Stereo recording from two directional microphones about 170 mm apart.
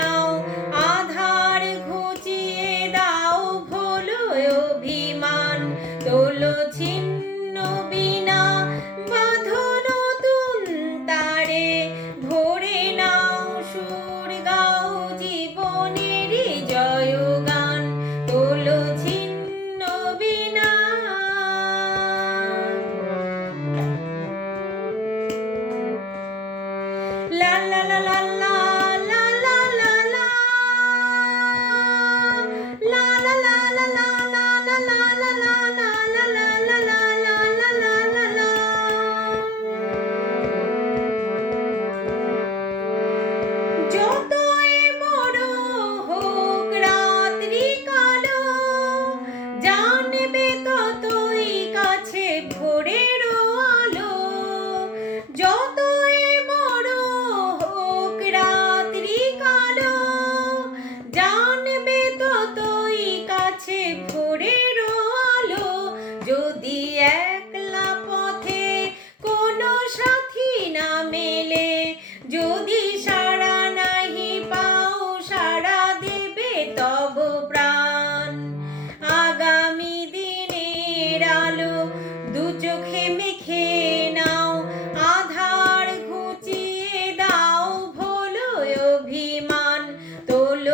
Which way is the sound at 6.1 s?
20° right (ahead or behind).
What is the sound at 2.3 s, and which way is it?
Singing, 20° right (ahead or behind).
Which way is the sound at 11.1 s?
20° right (ahead or behind).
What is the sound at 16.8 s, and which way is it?
Music, 25° right (ahead or behind).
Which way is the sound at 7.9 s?
20° right (ahead or behind).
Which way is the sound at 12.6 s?
20° right (ahead or behind).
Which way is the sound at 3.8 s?
20° right (ahead or behind).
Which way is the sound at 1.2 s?
20° right (ahead or behind).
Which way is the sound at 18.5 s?
20° right (ahead or behind).